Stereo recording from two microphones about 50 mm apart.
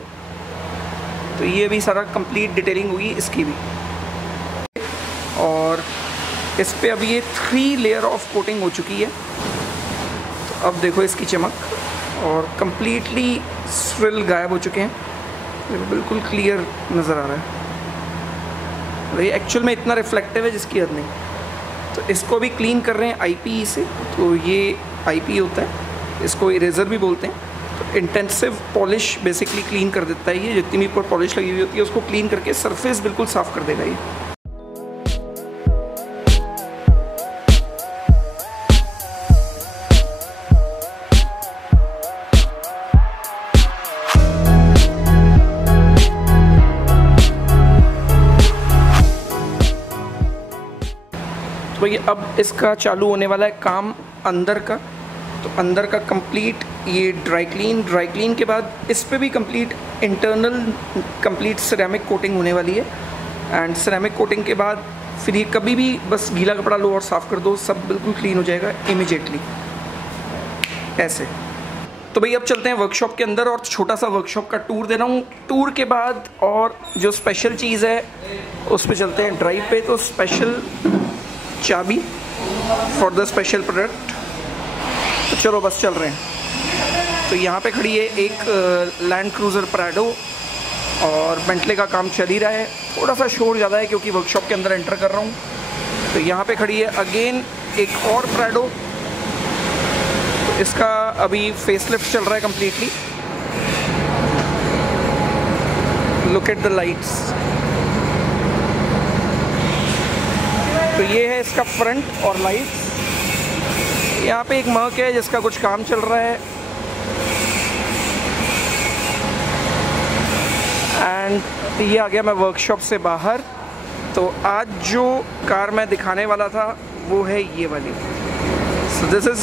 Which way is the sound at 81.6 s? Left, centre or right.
Centre.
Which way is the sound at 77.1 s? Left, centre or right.
Centre.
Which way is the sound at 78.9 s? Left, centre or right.
Left.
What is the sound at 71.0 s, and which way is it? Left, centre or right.
Speech, centre.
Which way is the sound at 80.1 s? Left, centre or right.
Left.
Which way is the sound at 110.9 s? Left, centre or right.
Left.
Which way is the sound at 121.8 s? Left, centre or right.
Left.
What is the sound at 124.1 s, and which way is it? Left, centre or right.
Speech, centre.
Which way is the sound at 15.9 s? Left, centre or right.
Centre.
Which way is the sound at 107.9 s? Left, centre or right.
Centre.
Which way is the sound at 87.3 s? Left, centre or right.
Centre.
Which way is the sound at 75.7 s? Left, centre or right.
Left.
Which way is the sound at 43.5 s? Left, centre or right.
Centre.